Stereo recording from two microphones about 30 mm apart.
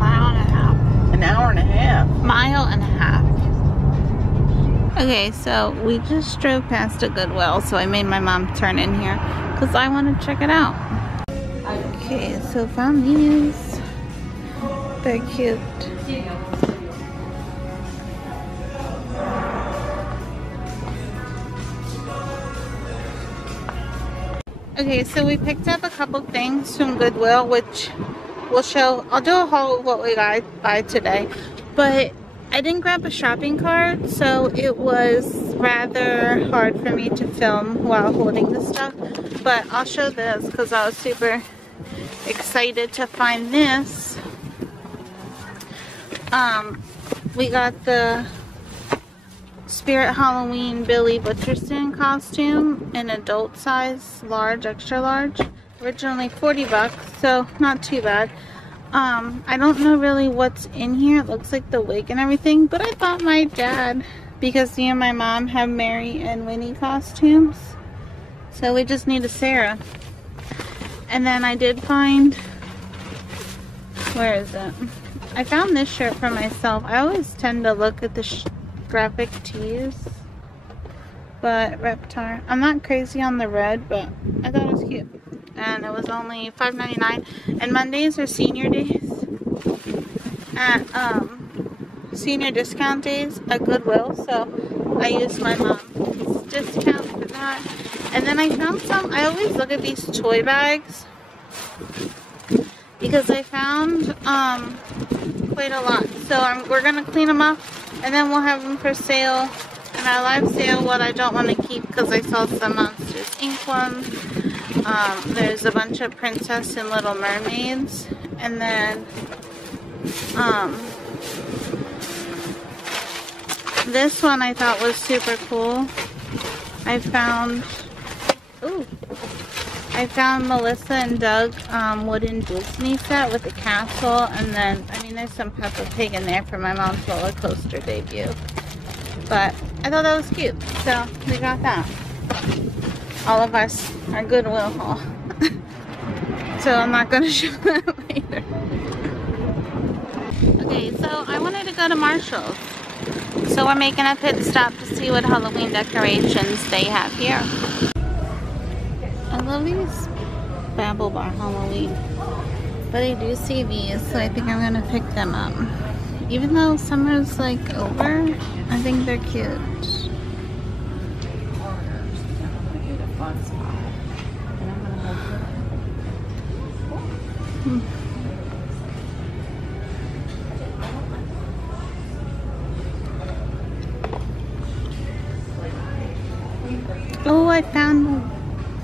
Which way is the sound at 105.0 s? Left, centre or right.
Left.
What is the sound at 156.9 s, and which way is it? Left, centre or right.
Speech, left.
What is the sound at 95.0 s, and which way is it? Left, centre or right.
Speech, left.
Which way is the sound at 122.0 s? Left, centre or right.
Centre.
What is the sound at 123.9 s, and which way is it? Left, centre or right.
Speech, left.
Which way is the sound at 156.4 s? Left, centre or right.
Left.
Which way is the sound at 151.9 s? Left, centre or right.
Left.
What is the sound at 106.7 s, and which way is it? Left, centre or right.
Speech, centre.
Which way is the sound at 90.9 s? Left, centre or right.
Centre.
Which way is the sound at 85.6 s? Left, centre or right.
Centre.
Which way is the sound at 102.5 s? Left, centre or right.
Left.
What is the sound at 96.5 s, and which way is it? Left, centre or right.
Speech, left.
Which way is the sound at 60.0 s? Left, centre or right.
Left.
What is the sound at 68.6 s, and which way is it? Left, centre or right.
Speech, centre.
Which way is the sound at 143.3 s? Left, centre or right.
Left.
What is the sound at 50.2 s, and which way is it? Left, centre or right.
Speech, centre.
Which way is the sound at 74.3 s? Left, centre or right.
Left.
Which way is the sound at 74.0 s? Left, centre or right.
Left.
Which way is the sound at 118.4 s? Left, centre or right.
Left.